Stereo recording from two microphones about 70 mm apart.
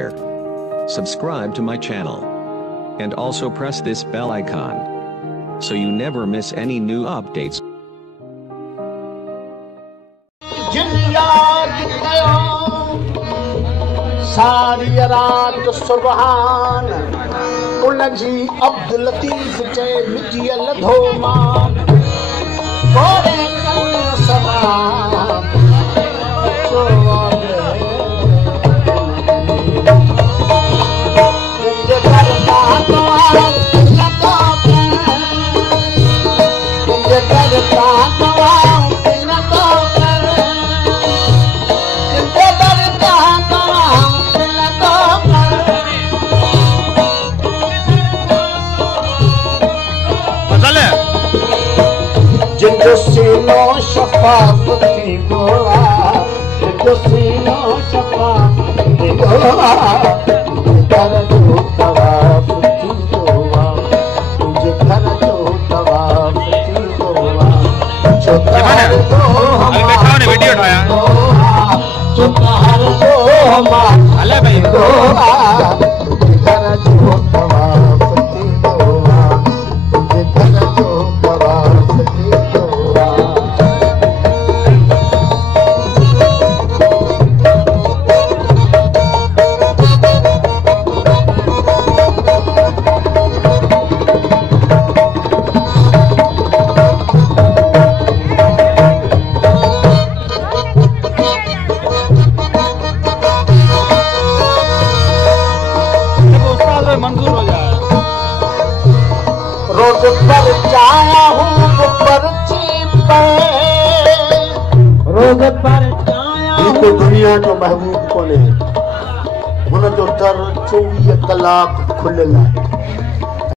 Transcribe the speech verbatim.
Subscribe to my channel. And also press this bell icon, so you never miss any new updates. सारी रात सुबहान उलझी अब्दुल लतीफ चे मिटियल धोमान कोरे कल सलाम जिंदो सीनो शफाफ थी गोवा जिंदो सीनो शफाफ थी गोवा घर जो तवाफ थी गोवा तुझे घर जो तवाफ थी गोवा जो तार दो हमारे वीडियो उठाया जो तार दो हमारे गोवा तुझे घर जो तवाफ थी गोवा तुझे घर जो तवाफ थी रोज पर जाया हूँ पर्ची पे रोज पर जाया हूँ दुनिया जो महबूब कोने हुन जो दर चौबीस कलाक खुलियल आहे।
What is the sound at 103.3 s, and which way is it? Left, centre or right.
Music, right.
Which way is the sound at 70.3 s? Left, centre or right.
Centre.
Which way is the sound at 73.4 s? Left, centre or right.
Centre.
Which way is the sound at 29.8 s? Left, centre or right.
Right.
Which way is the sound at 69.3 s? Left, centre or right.
Right.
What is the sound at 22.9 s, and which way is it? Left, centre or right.
Music, right.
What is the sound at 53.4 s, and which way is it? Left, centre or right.
Music, right.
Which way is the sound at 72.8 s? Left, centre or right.
Right.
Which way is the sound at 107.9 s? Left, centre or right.
Right.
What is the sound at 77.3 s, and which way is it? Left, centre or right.
Music, right.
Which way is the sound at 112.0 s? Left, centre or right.
Right.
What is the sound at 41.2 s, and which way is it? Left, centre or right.
Music, right.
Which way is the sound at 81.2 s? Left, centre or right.
Right.